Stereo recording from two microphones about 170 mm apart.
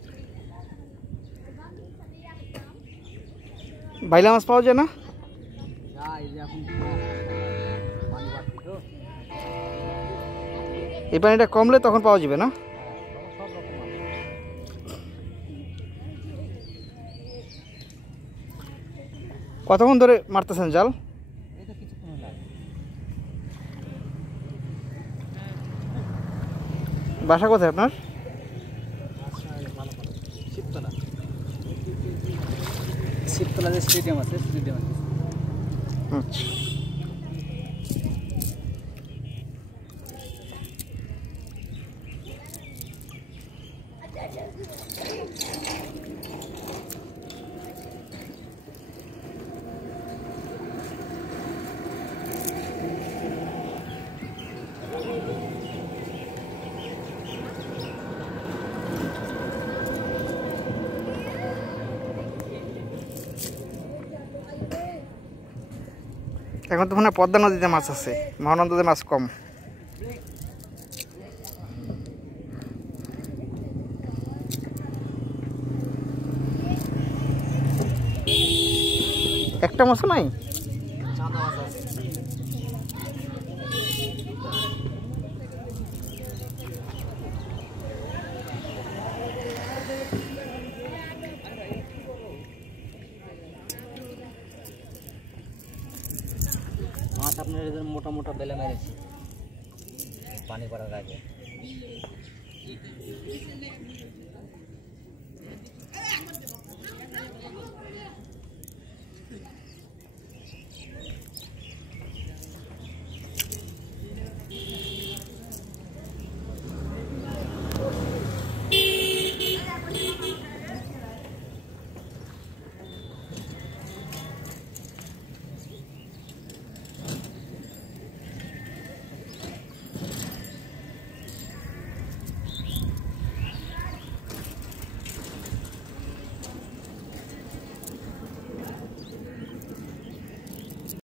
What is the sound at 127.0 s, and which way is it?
Vehicle, 30° left (ahead or behind).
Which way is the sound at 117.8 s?
30° left (ahead or behind).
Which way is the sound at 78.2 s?
35° left (ahead or behind).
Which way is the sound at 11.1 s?
Centre (ahead or behind).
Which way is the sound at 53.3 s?
45° left (ahead or behind).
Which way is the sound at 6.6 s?
70° right (ahead or behind).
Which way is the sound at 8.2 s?
30° right (ahead or behind).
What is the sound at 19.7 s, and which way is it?
Speech, centre (ahead or behind).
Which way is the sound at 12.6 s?
60° right (ahead or behind).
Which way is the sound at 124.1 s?
35° left (ahead or behind).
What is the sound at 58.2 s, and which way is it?
Train, 5° right (ahead or behind).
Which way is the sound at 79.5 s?
5° left (ahead or behind).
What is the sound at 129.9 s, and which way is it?
Vehicle, 30° left (ahead or behind).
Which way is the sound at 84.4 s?
35° right (ahead or behind).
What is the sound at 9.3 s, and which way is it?
Train, 60° right (ahead or behind).